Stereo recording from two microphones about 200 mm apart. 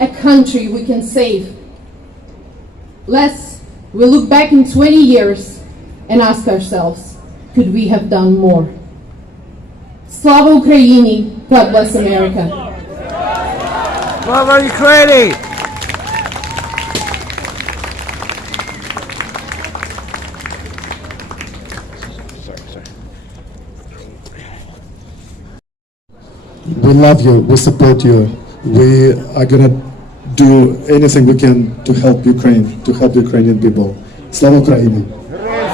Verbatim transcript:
a country we can save. Let's we look back in twenty years and ask ourselves, could we have done more? Slava Ukraini! God bless America! Slava Ukraini! We love you, we support you, we are gonna do anything we can to help Ukraine, to help the Ukrainian people. Slava Ukraini!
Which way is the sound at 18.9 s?
25° right (ahead or behind).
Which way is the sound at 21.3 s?
30° left (ahead or behind).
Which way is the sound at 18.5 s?
25° right (ahead or behind).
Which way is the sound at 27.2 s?
55° left (ahead or behind).